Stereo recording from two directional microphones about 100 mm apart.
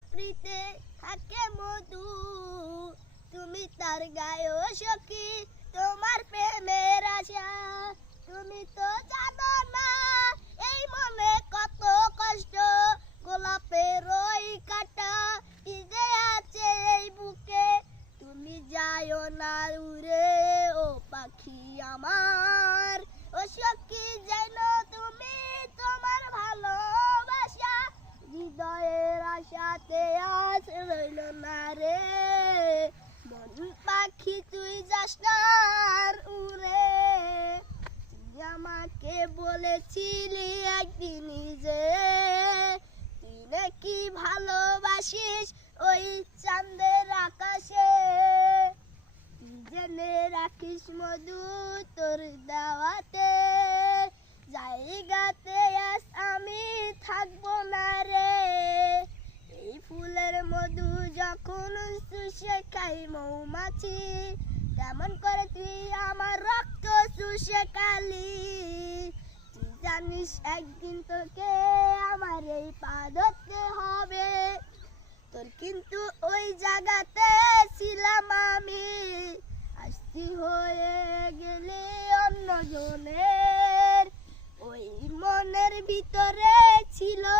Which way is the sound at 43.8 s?
25° left (ahead or behind).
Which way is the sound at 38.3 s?
25° left (ahead or behind).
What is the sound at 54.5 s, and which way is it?
Child singing, 30° left (ahead or behind).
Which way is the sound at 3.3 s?
25° left (ahead or behind).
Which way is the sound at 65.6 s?
25° left (ahead or behind).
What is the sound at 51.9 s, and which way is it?
Female singing, 30° left (ahead or behind).